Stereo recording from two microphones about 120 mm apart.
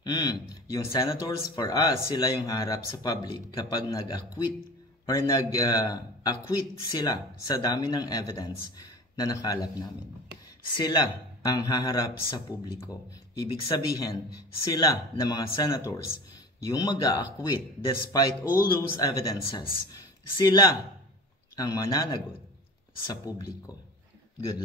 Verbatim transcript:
Hmm, yung senators for us, sila yung harap sa public kapag nag-acquit or nag-acquit uh, sila sa dami ng evidence na nakalap namin. Sila ang haharap sa publiko. Ibig sabihin, sila na mga senators, yung mag-acquit despite all those evidences, sila ang mananagot sa publiko. Good luck.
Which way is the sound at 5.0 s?
30° left (ahead or behind).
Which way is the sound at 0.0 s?
35° left (ahead or behind).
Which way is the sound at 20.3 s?
35° left (ahead or behind).